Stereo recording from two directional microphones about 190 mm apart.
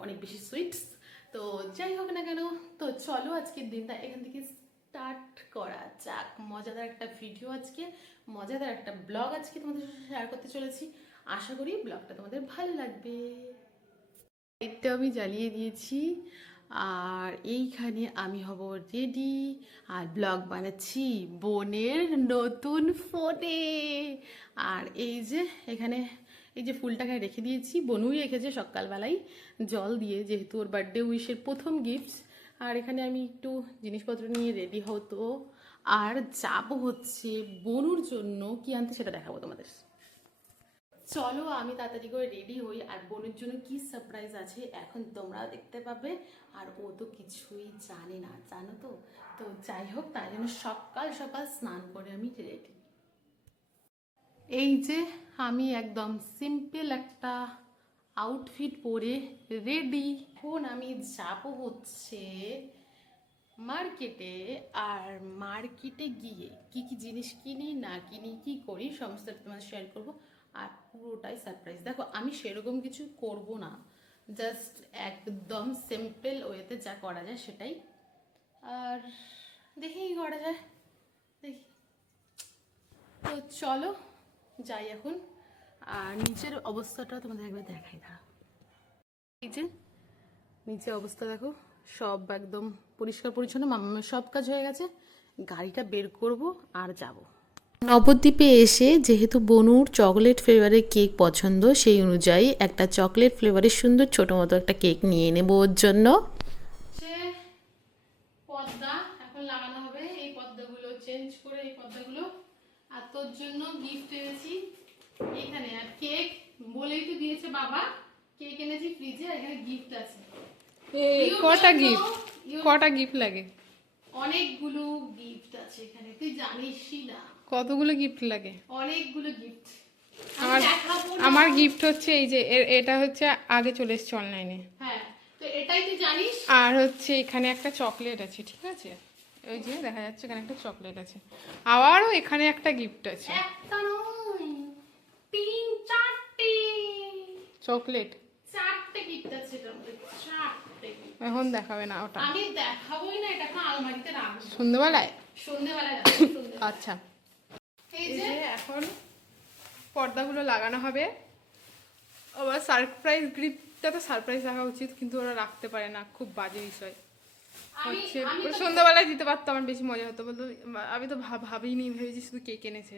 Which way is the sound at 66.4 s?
Centre (ahead or behind).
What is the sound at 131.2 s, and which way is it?
A woman's voice, 10° right (ahead or behind).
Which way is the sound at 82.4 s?
Centre (ahead or behind).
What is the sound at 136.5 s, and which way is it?
A woman's voice, 15° right (ahead or behind).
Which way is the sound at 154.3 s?
20° right (ahead or behind).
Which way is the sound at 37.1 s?
20° right (ahead or behind).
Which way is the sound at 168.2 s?
Centre (ahead or behind).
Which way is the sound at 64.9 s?
Centre (ahead or behind).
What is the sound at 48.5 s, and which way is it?
A woman's voice, centre (ahead or behind).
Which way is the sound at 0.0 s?
Centre (ahead or behind).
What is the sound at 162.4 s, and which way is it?
A woman's voice, 5° left (ahead or behind).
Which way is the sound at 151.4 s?
15° right (ahead or behind).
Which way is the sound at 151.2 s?
15° right (ahead or behind).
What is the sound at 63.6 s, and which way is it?
A woman's voice, 5° left (ahead or behind).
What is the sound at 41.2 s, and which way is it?
A woman's voice, centre (ahead or behind).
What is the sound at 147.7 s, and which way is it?
Speech, 20° right (ahead or behind).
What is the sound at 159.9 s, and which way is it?
A woman's voice, 10° left (ahead or behind).